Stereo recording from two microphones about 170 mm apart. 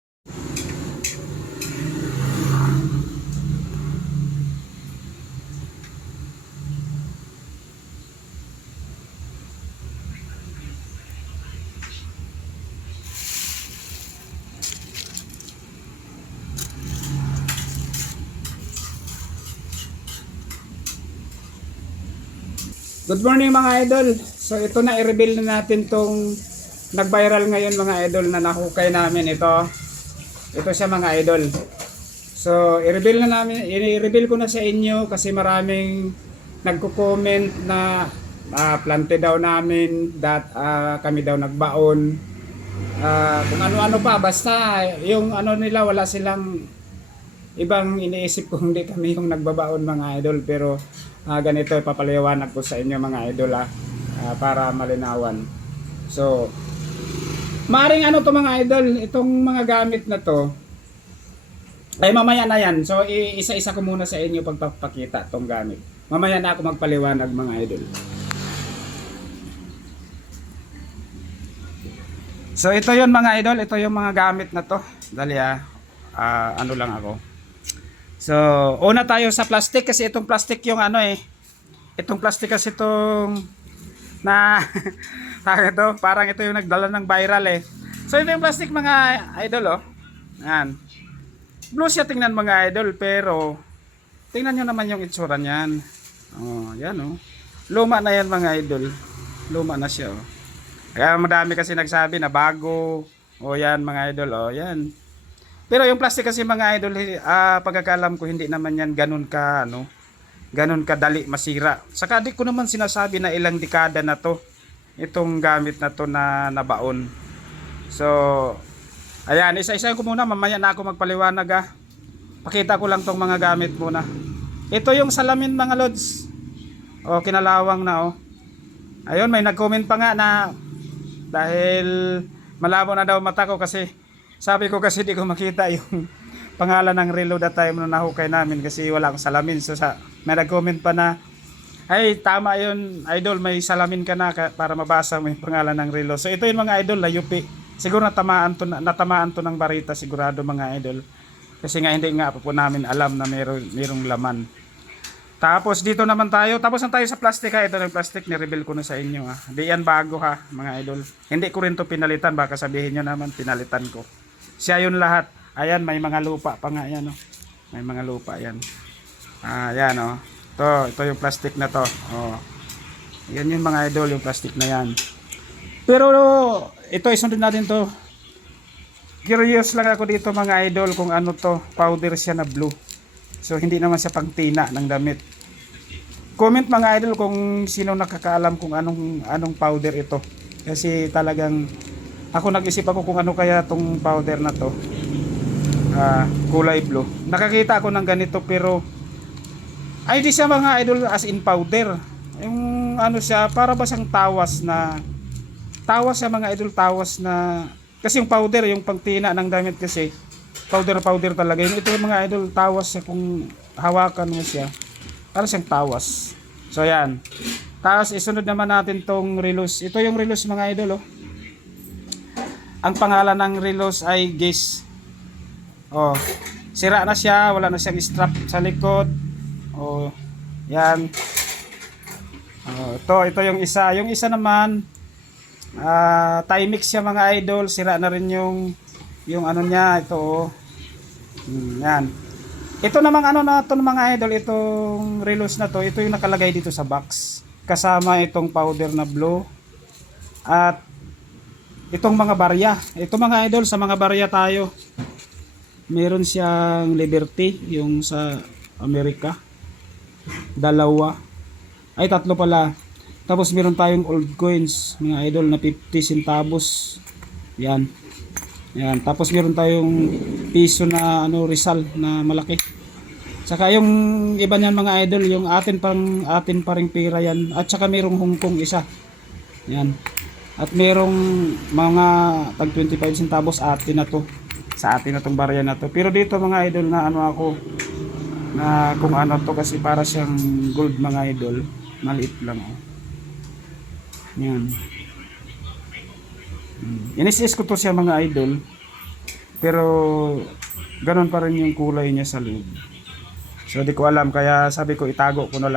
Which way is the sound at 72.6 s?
5° right (ahead or behind).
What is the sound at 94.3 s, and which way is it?
Speech, 20° right (ahead or behind).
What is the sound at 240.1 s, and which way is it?
Speech, 5° left (ahead or behind).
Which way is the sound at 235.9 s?
15° right (ahead or behind).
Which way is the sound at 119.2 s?
25° right (ahead or behind).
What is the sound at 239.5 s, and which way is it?
Speech, 15° right (ahead or behind).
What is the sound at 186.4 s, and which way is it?
Speech, 20° right (ahead or behind).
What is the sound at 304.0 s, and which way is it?
Speech, 20° right (ahead or behind).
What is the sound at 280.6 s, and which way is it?
A man's voice, 30° right (ahead or behind).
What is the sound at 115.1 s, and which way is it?
Speech, 5° left (ahead or behind).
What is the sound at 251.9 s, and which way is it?
Speech, 25° right (ahead or behind).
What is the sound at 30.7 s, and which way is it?
Speech, 25° right (ahead or behind).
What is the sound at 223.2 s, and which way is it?
Speech, 5° right (ahead or behind).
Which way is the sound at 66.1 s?
35° right (ahead or behind).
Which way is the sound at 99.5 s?
10° left (ahead or behind).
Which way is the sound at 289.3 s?
10° left (ahead or behind).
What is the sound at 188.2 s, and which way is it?
Speech, 20° right (ahead or behind).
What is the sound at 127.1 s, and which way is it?
A man's voice, 20° right (ahead or behind).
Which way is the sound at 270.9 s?
30° right (ahead or behind).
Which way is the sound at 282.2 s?
30° right (ahead or behind).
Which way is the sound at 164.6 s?
25° right (ahead or behind).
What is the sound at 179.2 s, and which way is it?
Speech, 15° right (ahead or behind).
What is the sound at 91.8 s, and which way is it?
Speech, 15° right (ahead or behind).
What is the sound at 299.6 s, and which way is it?
Speech, 15° right (ahead or behind).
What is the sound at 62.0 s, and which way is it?
Speech, 30° right (ahead or behind).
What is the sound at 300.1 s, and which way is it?
Speech, 5° left (ahead or behind).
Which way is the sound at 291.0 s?
15° right (ahead or behind).